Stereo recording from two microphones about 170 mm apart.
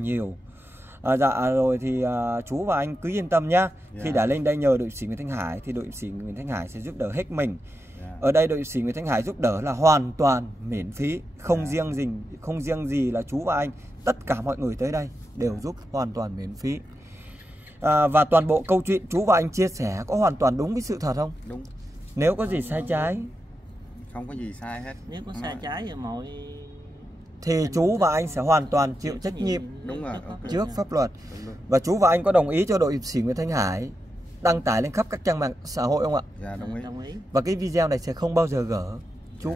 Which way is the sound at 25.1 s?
25° right (ahead or behind).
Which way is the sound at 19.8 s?
20° right (ahead or behind).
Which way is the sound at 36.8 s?
20° right (ahead or behind).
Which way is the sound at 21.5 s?
10° left (ahead or behind).